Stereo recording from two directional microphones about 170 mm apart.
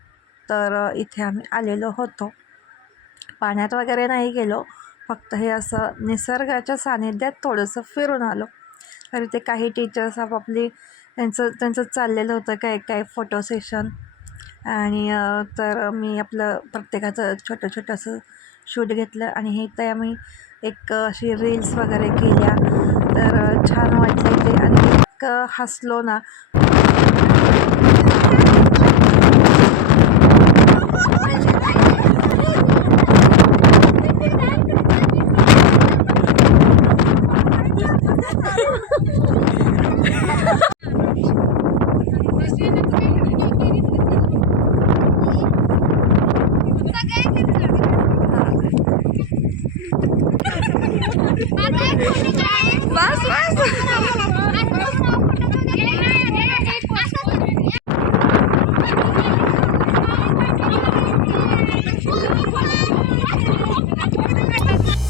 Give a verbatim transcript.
तर इथे आम्ही आलेलो होतो. पाण्यात वगैरे नाही गेलो, फक्त हे असं निसर्गाच्या सानिध्यात थोडंसं फिरून आलो. तर इथे काही टीचर्स आपापली त्यांचं त्यांचं चाललेलं होतं काय काय फोटो सेशन. आणि तर मी आपलं प्रत्येकाचं छोटं छोटं असं शूट घेतलं आणि हे इथे आम्ही एक अशी रील्स वगैरे केल्या. तर छान वाटले ते आणि इतकं हसलो ना. बस बस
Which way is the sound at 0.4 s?
20° left (ahead or behind).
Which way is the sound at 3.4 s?
20° left (ahead or behind).